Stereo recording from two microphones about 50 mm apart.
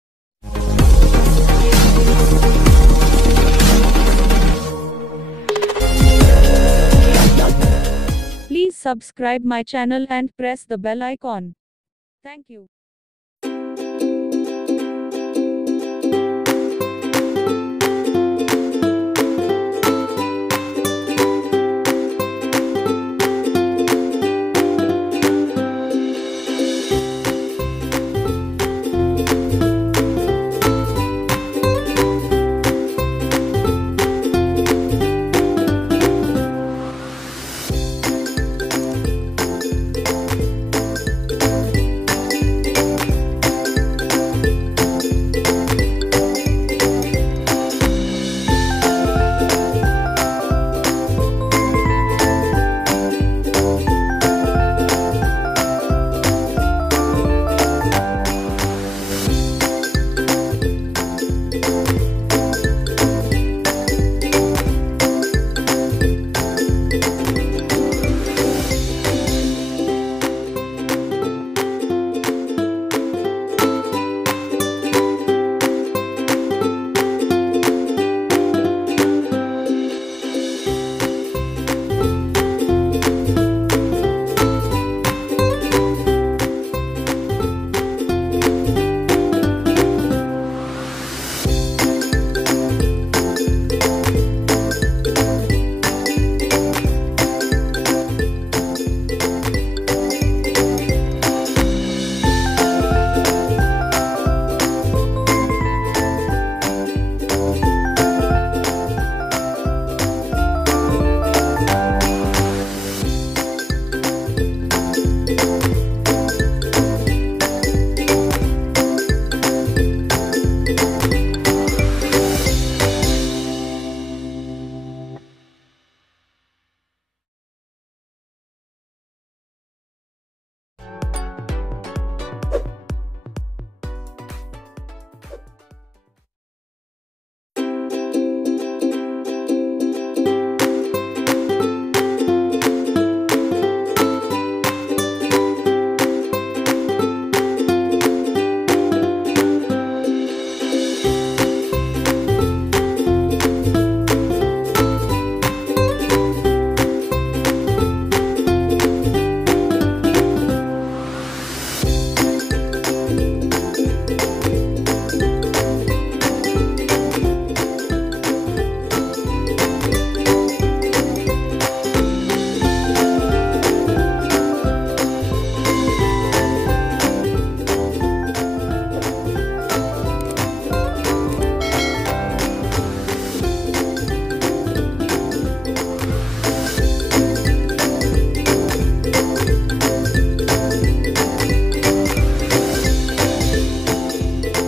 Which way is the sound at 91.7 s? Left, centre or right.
Centre.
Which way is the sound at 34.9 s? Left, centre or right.
Centre.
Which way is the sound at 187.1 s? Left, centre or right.
Centre.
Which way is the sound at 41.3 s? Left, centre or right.
Centre.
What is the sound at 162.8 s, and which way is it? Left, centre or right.
Music, centre.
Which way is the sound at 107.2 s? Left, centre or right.
Centre.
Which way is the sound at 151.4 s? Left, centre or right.
Centre.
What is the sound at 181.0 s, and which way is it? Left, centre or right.
Music, centre.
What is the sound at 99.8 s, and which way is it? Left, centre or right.
Music, centre.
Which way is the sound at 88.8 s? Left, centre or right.
Centre.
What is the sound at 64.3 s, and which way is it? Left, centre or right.
Music, centre.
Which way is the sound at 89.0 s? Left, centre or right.
Centre.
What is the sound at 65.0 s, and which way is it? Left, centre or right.
Music, centre.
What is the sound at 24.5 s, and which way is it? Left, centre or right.
Music, centre.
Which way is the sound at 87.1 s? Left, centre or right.
Centre.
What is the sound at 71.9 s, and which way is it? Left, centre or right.
Music, centre.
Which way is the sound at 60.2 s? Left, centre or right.
Centre.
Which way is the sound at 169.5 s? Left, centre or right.
Centre.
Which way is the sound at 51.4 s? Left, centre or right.
Centre.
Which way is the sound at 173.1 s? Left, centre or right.
Centre.